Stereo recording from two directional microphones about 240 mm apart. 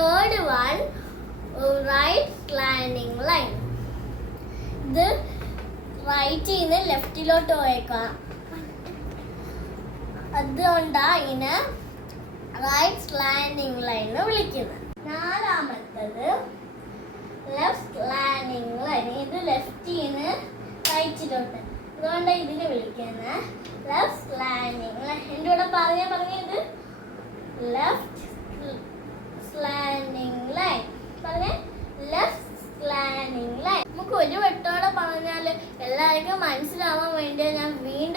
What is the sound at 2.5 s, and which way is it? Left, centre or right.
A child's voice, centre.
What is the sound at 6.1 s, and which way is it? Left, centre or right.
A child's voice, centre.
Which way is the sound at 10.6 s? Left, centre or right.
Centre.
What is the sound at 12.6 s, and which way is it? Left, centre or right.
A child's voice, centre.